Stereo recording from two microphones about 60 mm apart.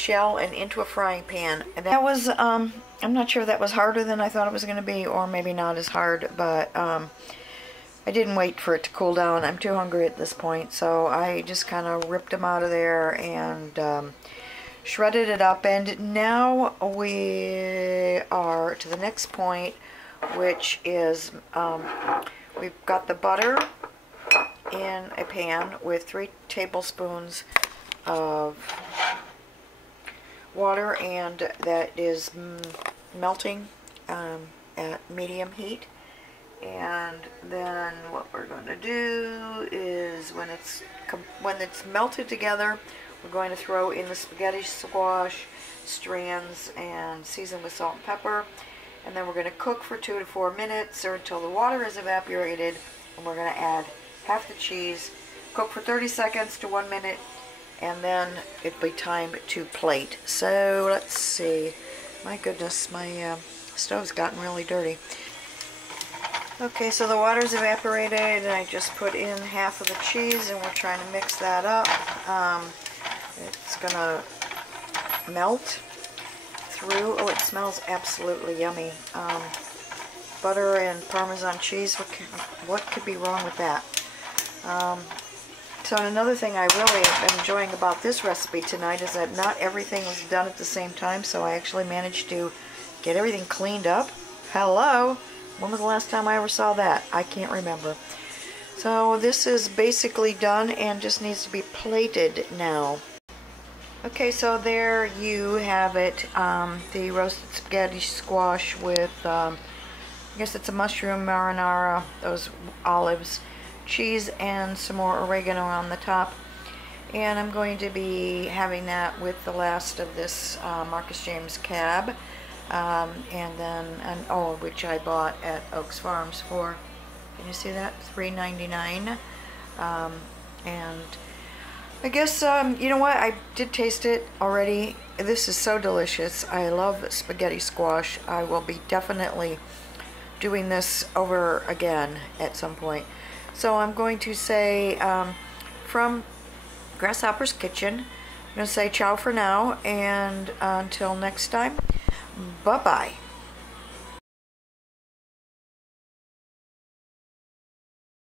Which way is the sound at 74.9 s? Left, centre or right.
Centre.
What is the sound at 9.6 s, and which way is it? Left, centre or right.
Speech, right.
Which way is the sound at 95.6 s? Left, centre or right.
Right.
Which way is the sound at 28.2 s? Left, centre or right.
Right.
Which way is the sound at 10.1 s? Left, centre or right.
Right.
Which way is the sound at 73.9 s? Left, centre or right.
Centre.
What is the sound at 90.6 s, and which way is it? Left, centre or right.
Speech, centre.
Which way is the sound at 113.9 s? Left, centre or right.
Centre.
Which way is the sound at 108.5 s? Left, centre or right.
Centre.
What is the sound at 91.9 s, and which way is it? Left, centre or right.
Speech, centre.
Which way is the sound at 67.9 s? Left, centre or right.
Centre.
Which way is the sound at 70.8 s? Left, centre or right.
Centre.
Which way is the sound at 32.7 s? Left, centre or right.
Centre.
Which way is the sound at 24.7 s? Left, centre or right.
Centre.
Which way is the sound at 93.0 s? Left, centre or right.
Centre.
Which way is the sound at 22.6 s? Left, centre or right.
Centre.